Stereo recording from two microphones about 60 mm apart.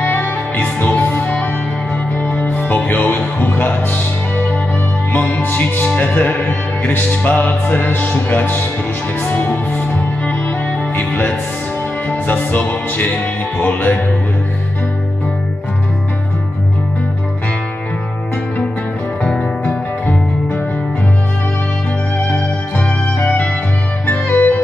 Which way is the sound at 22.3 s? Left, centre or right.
Left.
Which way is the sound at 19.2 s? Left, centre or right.
Centre.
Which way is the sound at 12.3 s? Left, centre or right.
Left.